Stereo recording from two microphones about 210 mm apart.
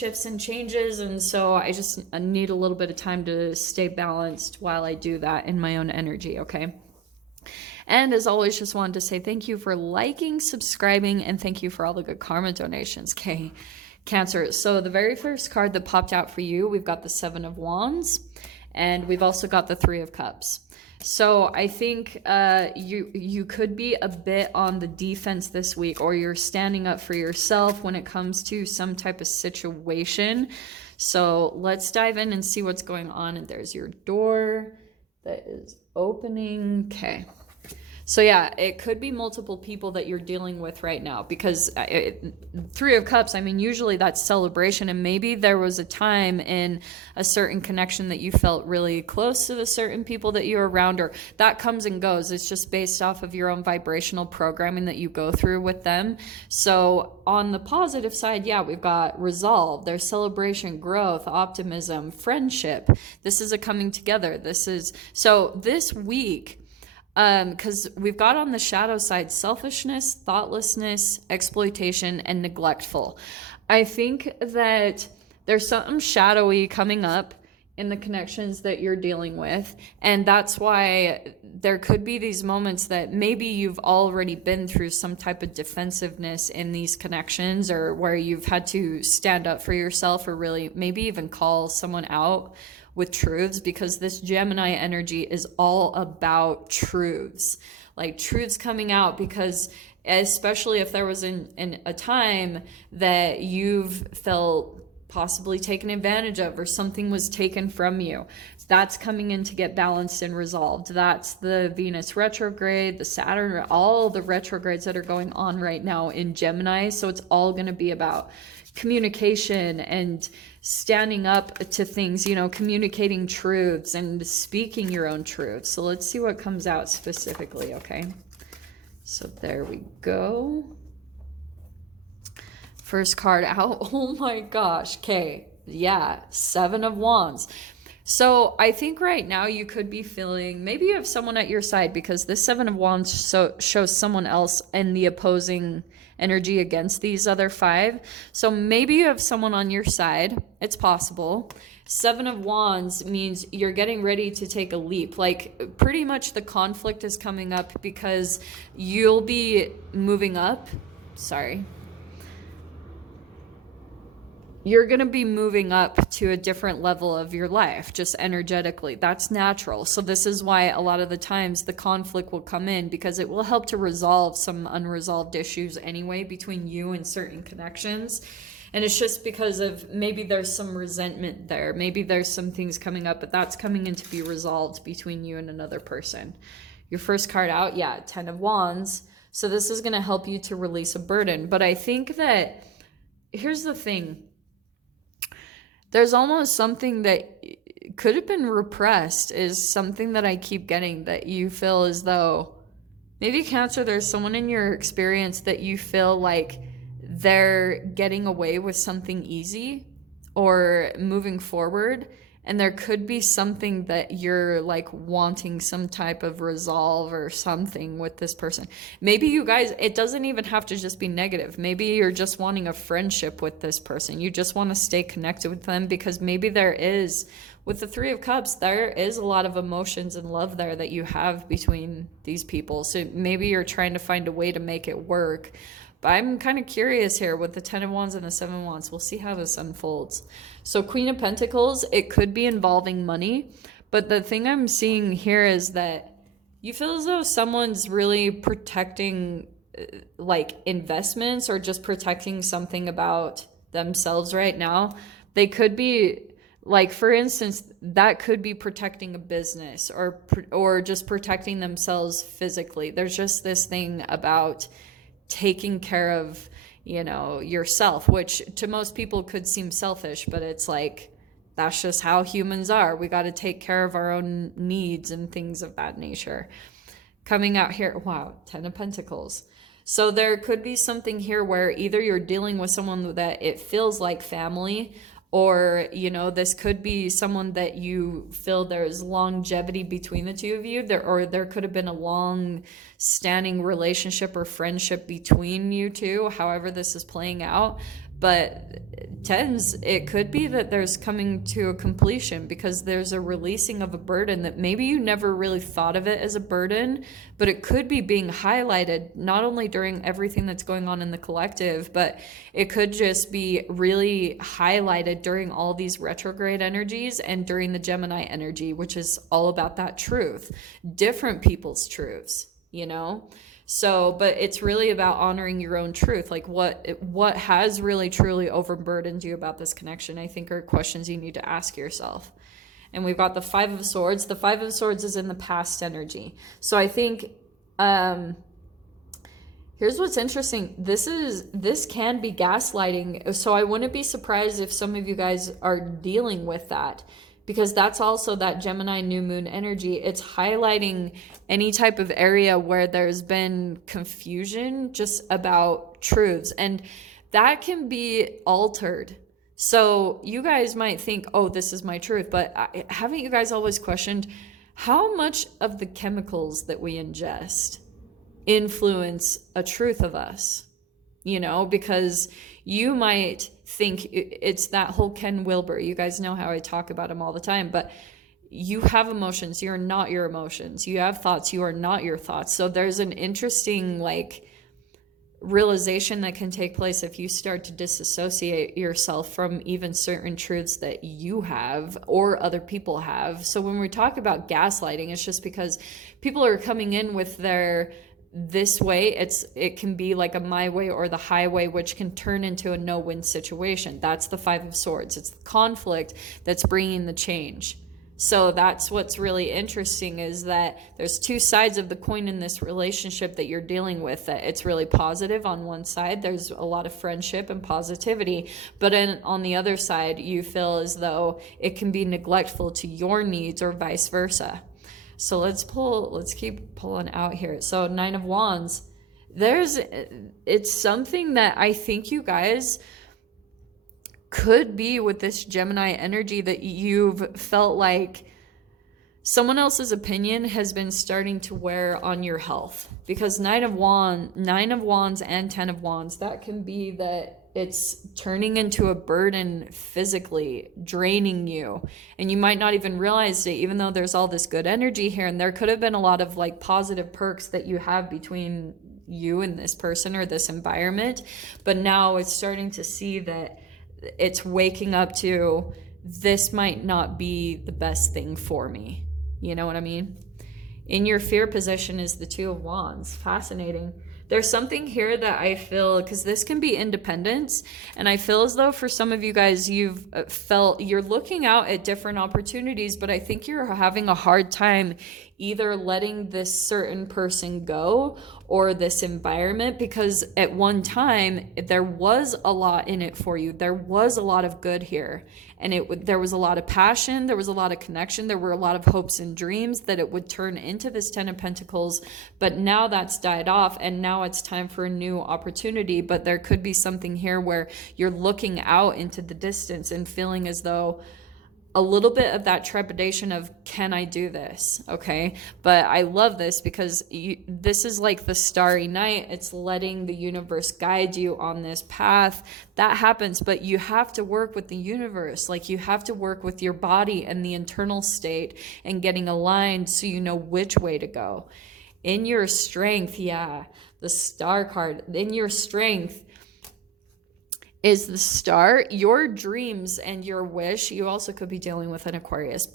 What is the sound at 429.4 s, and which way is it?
Speech, 40° right (ahead or behind).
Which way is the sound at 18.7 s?
50° right (ahead or behind).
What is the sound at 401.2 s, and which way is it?
A woman's voice, 40° right (ahead or behind).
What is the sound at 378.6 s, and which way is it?
A woman's voice, 40° right (ahead or behind).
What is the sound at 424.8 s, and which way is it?
Speech, 35° right (ahead or behind).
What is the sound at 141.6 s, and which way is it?
Speech, 55° right (ahead or behind).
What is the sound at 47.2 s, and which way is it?
A woman's voice, 50° right (ahead or behind).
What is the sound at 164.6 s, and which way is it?
Speech, 40° right (ahead or behind).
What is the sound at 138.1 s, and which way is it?
Speech, 45° right (ahead or behind).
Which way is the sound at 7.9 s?
55° right (ahead or behind).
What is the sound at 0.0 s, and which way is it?
A woman's voice, 35° right (ahead or behind).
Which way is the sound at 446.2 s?
25° right (ahead or behind).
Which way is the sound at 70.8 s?
40° right (ahead or behind).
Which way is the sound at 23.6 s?
55° right (ahead or behind).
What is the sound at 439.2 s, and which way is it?
Speech, 50° right (ahead or behind).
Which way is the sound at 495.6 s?
35° right (ahead or behind).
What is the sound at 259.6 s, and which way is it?
A woman's voice, 40° right (ahead or behind).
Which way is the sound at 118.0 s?
50° right (ahead or behind).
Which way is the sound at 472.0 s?
30° right (ahead or behind).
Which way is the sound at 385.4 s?
35° right (ahead or behind).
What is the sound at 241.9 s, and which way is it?
A woman's voice, 40° right (ahead or behind).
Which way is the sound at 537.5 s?
50° right (ahead or behind).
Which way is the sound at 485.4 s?
25° right (ahead or behind).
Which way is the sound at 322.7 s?
25° right (ahead or behind).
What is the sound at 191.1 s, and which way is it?
A woman's voice, 35° right (ahead or behind).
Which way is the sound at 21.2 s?
55° right (ahead or behind).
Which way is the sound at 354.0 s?
40° right (ahead or behind).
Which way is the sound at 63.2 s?
50° right (ahead or behind).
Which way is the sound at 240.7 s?
25° right (ahead or behind).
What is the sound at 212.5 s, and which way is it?
A woman's voice, 50° right (ahead or behind).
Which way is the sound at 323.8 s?
40° right (ahead or behind).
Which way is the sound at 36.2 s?
40° right (ahead or behind).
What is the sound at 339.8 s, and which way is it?
A woman's voice, 15° right (ahead or behind).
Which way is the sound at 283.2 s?
30° right (ahead or behind).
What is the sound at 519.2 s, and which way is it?
A woman's voice, 30° right (ahead or behind).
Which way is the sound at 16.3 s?
30° right (ahead or behind).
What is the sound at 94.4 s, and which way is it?
A woman's voice, 40° right (ahead or behind).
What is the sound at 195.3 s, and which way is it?
A woman's voice, 55° right (ahead or behind).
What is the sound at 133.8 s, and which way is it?
A woman's voice, 25° right (ahead or behind).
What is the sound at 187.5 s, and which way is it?
Speech, 30° right (ahead or behind).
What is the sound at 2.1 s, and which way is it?
A woman's voice, 55° right (ahead or behind).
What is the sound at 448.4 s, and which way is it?
A woman's voice, 40° right (ahead or behind).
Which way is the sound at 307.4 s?
40° right (ahead or behind).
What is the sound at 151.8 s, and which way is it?
Speech, 30° right (ahead or behind).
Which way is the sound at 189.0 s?
15° right (ahead or behind).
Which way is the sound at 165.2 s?
45° right (ahead or behind).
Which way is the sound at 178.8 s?
40° right (ahead or behind).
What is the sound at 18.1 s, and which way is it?
A woman's voice, 40° right (ahead or behind).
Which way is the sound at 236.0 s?
40° right (ahead or behind).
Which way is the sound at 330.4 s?
40° right (ahead or behind).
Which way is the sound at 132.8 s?
50° right (ahead or behind).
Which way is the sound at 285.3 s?
35° right (ahead or behind).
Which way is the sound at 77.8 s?
40° right (ahead or behind).